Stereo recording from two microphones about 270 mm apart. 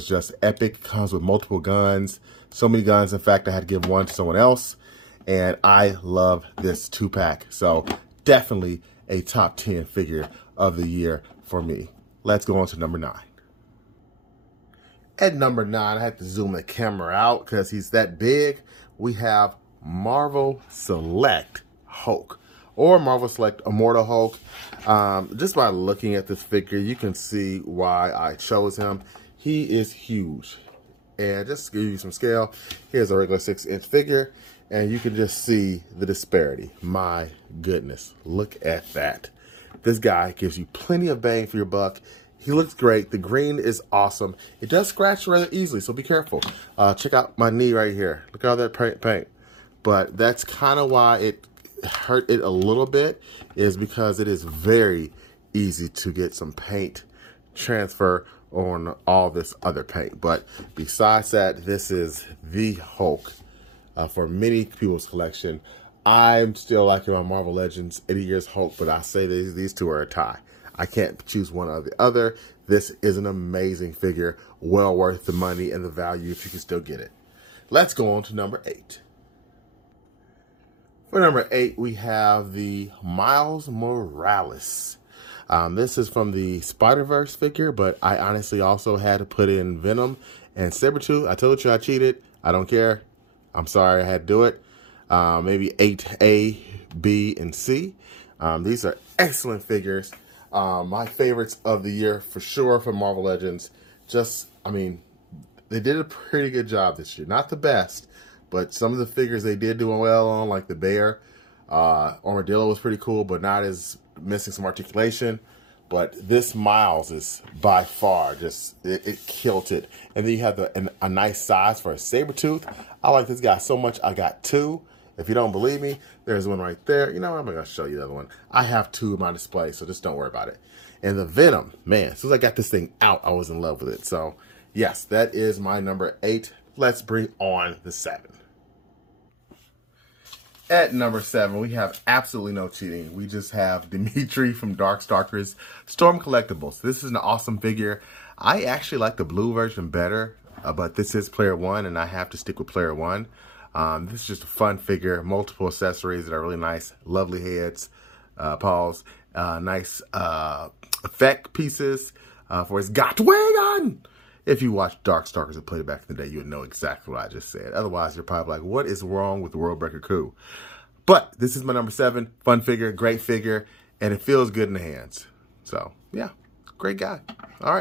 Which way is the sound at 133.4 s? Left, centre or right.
Right.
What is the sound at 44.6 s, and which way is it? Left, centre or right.
Speech, centre.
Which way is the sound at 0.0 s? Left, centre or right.
Centre.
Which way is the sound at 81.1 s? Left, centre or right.
Centre.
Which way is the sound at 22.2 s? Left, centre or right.
Centre.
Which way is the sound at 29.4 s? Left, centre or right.
Right.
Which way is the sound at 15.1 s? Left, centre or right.
Centre.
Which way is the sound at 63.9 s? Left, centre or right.
Right.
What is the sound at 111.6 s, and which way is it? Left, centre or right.
Speech, centre.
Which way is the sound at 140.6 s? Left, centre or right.
Centre.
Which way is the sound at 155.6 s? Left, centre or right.
Centre.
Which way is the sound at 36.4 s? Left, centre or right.
Right.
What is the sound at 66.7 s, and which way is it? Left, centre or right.
Speech, right.